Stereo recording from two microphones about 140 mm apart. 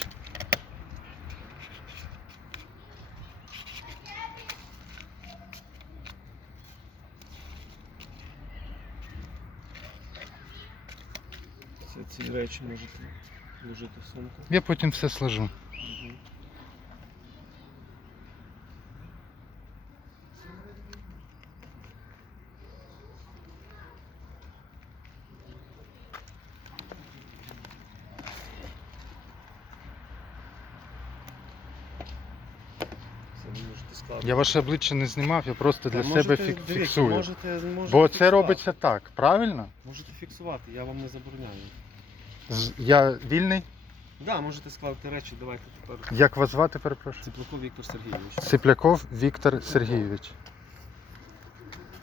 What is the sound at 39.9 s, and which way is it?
Speech, 85° right.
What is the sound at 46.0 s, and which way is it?
Speech, 20° right (ahead or behind).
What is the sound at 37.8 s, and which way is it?
Speech, 10° right (ahead or behind).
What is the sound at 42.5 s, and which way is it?
Speech, 20° right (ahead or behind).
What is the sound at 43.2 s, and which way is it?
Speech, 20° right (ahead or behind).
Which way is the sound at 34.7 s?
Centre (ahead or behind).